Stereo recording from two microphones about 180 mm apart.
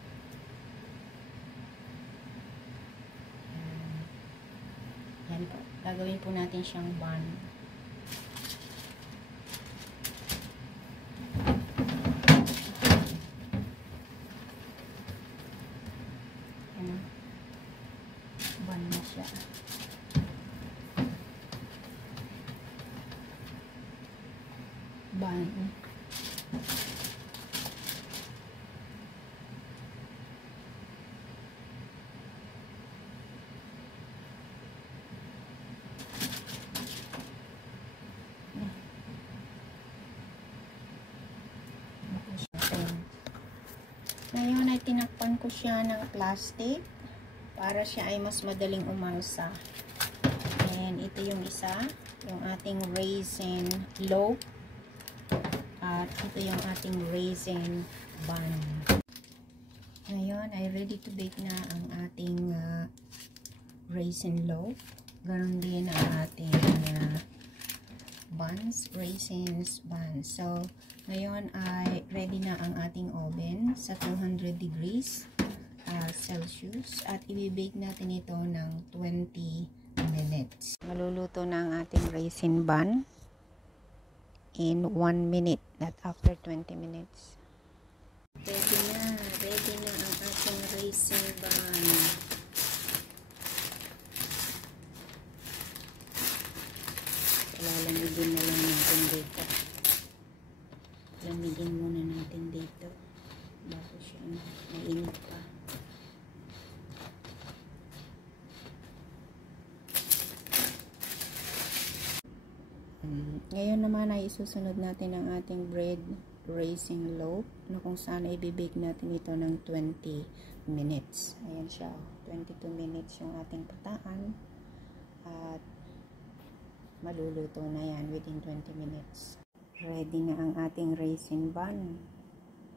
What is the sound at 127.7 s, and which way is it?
Speech, 20° right (ahead or behind).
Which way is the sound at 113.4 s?
25° right (ahead or behind).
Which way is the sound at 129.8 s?
20° right (ahead or behind).